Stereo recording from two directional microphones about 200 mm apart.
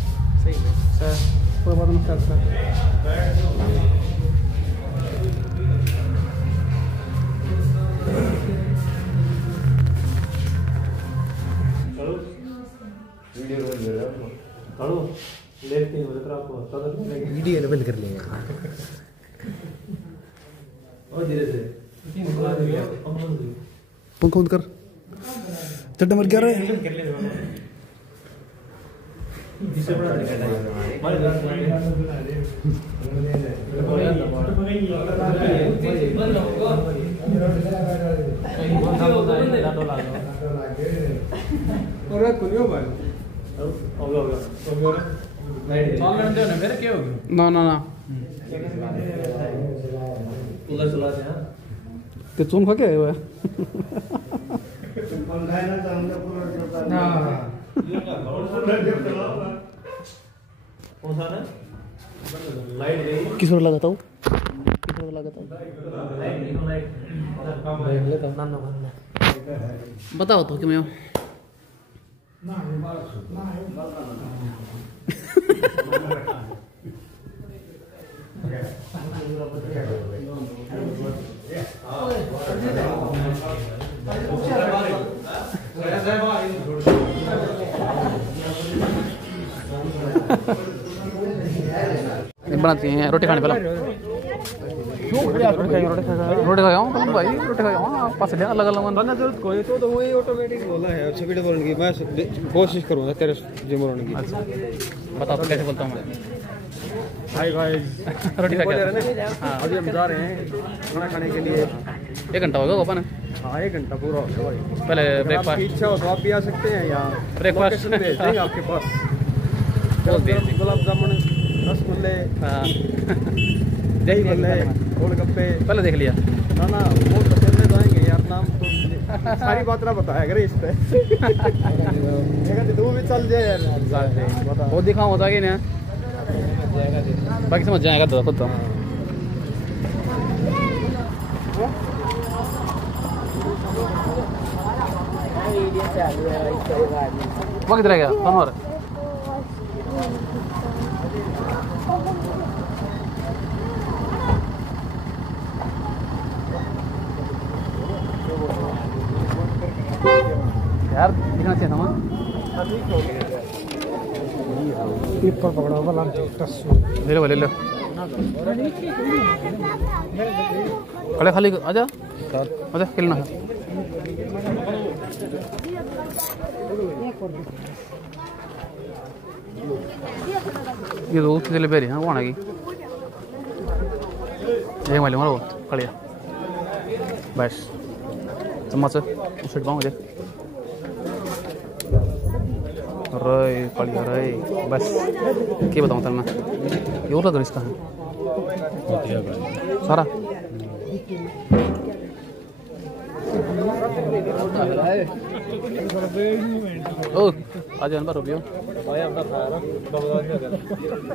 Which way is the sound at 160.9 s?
20° left (ahead or behind).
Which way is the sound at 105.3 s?
10° left (ahead or behind).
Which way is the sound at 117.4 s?
5° left (ahead or behind).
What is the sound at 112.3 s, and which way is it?
Speech, centre (ahead or behind).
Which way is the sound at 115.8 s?
15° left (ahead or behind).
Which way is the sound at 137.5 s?
15° left (ahead or behind).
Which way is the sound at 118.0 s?
15° left (ahead or behind).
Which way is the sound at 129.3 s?
10° left (ahead or behind).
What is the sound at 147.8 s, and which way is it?
Speech, 5° left (ahead or behind).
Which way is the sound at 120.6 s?
15° left (ahead or behind).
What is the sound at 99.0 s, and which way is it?
Speech, 15° right (ahead or behind).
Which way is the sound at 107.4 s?
10° left (ahead or behind).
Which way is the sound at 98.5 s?
Centre (ahead or behind).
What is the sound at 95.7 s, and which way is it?
Speech, 10° right (ahead or behind).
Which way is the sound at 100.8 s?
60° left (ahead or behind).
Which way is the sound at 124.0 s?
10° left (ahead or behind).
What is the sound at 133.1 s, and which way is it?
Speech, 15° left (ahead or behind).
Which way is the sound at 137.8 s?
30° left (ahead or behind).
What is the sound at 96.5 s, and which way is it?
Speech, 20° left (ahead or behind).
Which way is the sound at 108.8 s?
20° left (ahead or behind).